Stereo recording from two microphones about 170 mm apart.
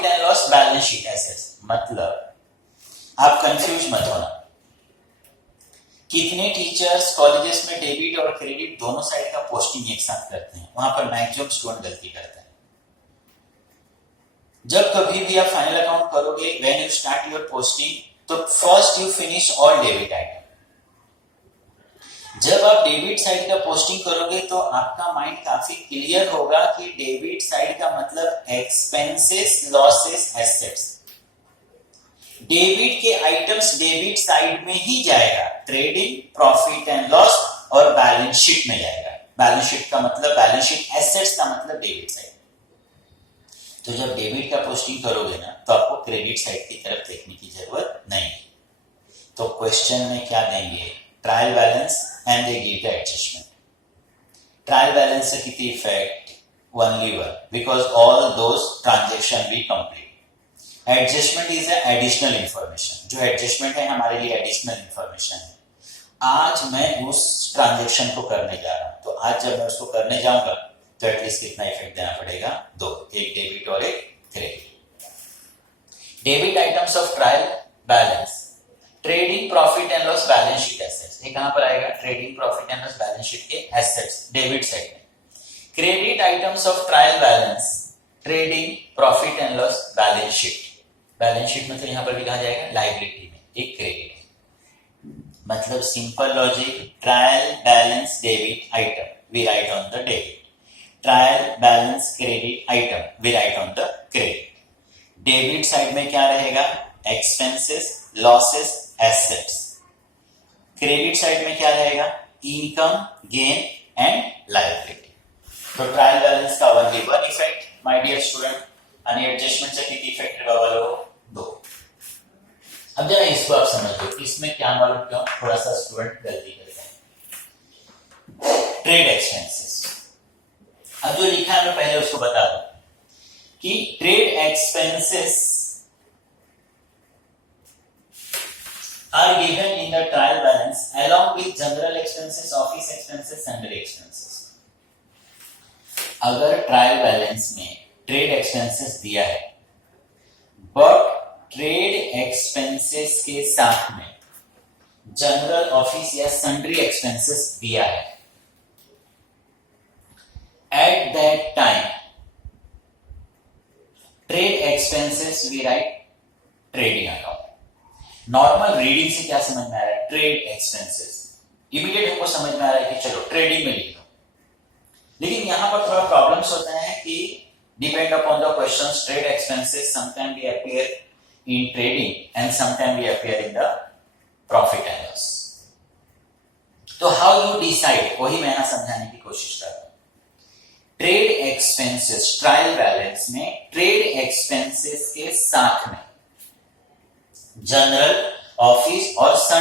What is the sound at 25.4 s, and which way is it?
Speech, 25° right (ahead or behind).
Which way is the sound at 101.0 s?
10° right (ahead or behind).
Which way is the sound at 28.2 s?
25° right (ahead or behind).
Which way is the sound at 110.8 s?
15° right (ahead or behind).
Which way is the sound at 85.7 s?
10° right (ahead or behind).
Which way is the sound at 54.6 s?
20° right (ahead or behind).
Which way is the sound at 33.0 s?
20° right (ahead or behind).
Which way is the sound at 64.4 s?
20° right (ahead or behind).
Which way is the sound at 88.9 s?
10° right (ahead or behind).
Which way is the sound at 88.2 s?
10° right (ahead or behind).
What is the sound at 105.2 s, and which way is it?
Speech, 10° right (ahead or behind).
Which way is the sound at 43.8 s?
20° right (ahead or behind).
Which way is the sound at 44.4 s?
20° right (ahead or behind).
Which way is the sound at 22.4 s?
25° right (ahead or behind).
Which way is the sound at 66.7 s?
20° right (ahead or behind).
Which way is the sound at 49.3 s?
20° right (ahead or behind).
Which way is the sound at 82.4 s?
10° right (ahead or behind).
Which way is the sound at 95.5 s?
10° right (ahead or behind).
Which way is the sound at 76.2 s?
10° right (ahead or behind).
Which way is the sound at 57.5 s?
20° right (ahead or behind).